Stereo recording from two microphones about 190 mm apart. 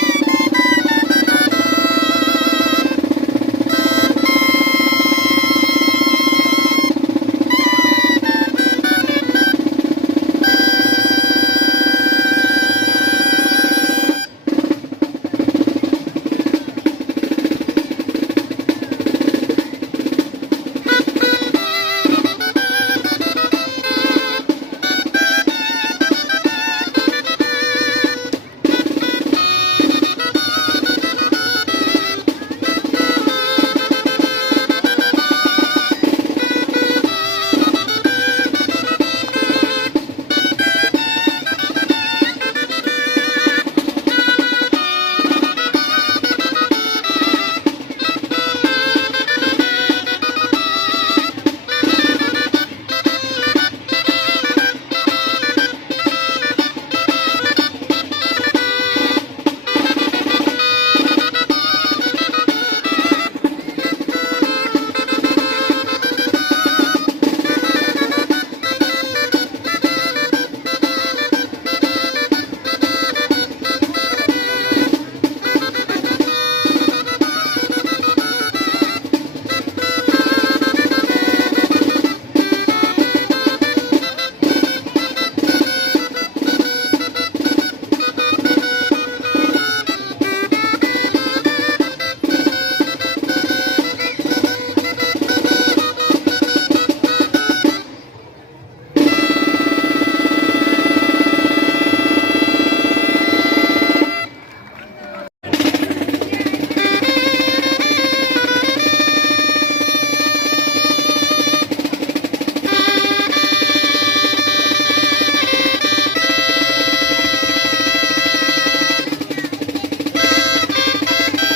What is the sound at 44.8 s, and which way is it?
Music, 60° right (ahead or behind).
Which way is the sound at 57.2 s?
70° right (ahead or behind).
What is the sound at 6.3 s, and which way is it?
Music, 40° right (ahead or behind).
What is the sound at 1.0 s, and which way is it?
Music, 70° right (ahead or behind).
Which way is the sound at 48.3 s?
65° right (ahead or behind).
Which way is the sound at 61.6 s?
70° right (ahead or behind).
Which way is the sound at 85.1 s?
65° right (ahead or behind).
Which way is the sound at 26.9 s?
65° right (ahead or behind).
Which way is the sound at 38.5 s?
40° right (ahead or behind).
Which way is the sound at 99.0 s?
65° right (ahead or behind).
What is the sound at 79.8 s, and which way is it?
Music, 65° right (ahead or behind).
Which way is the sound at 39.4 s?
60° right (ahead or behind).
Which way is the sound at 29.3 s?
65° right (ahead or behind).